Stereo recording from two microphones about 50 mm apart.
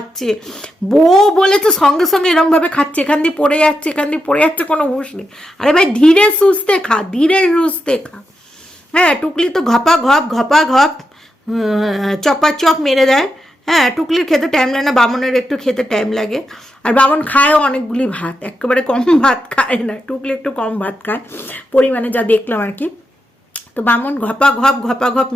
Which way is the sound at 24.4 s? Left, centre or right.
Centre.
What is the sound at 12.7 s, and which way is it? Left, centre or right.
A woman's voice, centre.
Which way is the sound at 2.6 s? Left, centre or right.
Left.